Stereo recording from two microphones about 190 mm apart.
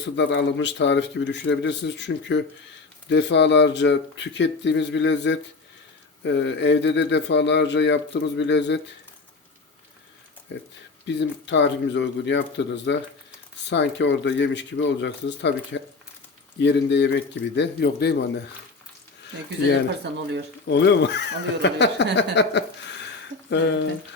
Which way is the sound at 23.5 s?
65° left (ahead or behind).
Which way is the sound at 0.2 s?
70° left (ahead or behind).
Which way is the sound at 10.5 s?
70° left (ahead or behind).